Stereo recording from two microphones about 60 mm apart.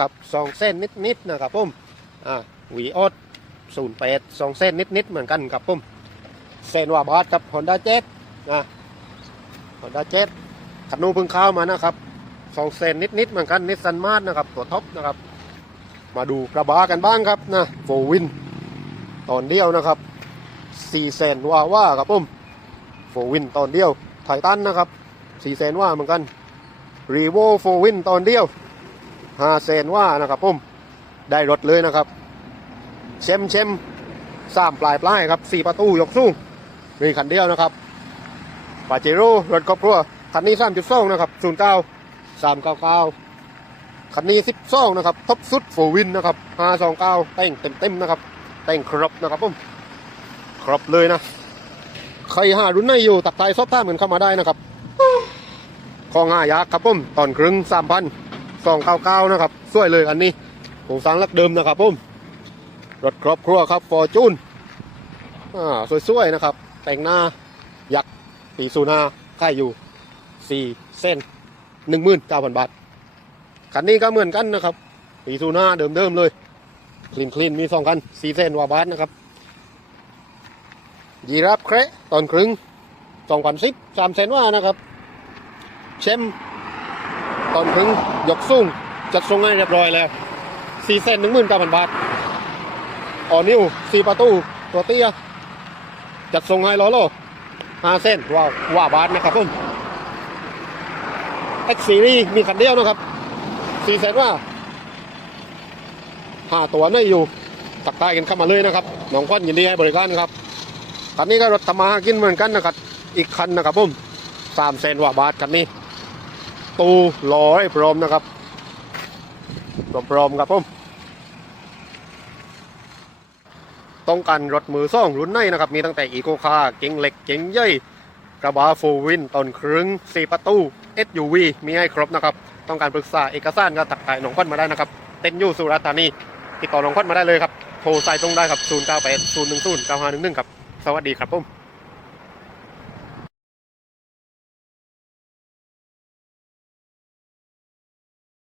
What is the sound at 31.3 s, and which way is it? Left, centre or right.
Speech, right.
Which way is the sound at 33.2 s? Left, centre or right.
Right.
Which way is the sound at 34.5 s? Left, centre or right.
Right.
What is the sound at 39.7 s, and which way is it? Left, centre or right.
Speech, right.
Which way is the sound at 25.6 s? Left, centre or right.
Right.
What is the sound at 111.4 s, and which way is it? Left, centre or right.
Speech, right.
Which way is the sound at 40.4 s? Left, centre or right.
Right.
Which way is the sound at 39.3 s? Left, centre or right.
Right.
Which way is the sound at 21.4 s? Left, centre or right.
Right.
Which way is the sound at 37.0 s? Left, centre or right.
Right.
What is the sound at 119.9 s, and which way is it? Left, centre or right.
Speech, right.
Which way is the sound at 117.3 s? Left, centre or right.
Right.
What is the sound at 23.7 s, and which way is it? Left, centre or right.
Speech, right.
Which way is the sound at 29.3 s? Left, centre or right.
Right.